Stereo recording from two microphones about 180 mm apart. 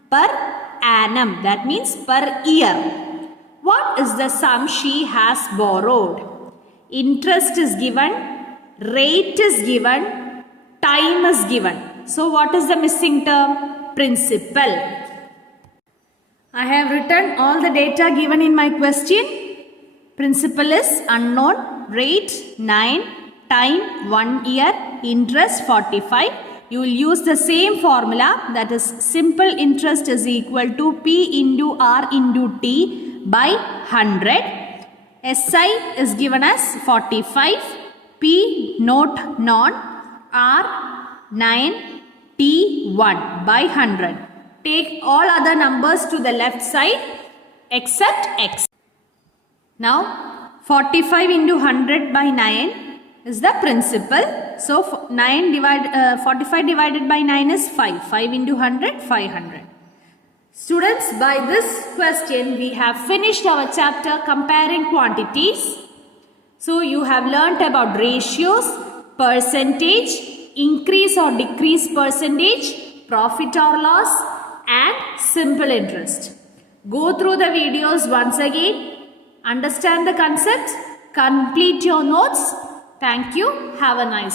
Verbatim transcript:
Per annum, that means per year. What is the sum she has borrowed? Interest is given, rate is given, time is given. So what is the missing term? Principal. I have written all the data given in my question. Principal is unknown, rate nine, time one year, interest forty-five. You will use the same formula, that is simple interest is equal to P into R into T by one hundred. S I is given as forty-five, P note non, R nine, T one by one hundred. Take all other numbers to the left side except X. Now forty-five into one hundred by nine is the principal. So nine divide, uh, forty-five divided by nine is five. five into one hundred, five hundred. Students, by this question we have finished our chapter comparing quantities. So you have learnt about ratios, percentage, increase or decrease percentage, profit or loss, and simple interest. Go through the videos once again, understand the concepts, complete your notes. Thank you. Have a nice day.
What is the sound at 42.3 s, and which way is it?
A woman's voice, 45° left (ahead or behind).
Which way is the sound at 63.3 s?
35° left (ahead or behind).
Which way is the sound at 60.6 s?
45° left (ahead or behind).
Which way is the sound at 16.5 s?
50° left (ahead or behind).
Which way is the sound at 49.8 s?
40° left (ahead or behind).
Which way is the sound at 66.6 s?
40° left (ahead or behind).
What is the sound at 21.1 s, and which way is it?
A woman's voice, 40° left (ahead or behind).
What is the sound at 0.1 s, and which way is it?
A woman's voice, 40° left (ahead or behind).